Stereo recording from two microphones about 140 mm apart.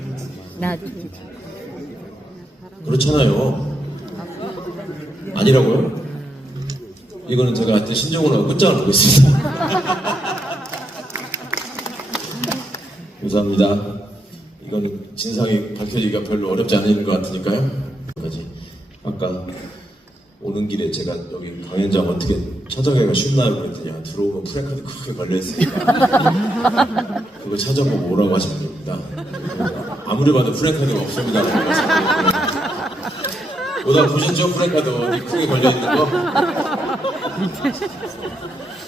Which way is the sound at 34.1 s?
35° left (ahead or behind).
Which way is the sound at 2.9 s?
35° left (ahead or behind).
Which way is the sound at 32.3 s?
Centre (ahead or behind).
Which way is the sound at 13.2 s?
35° left (ahead or behind).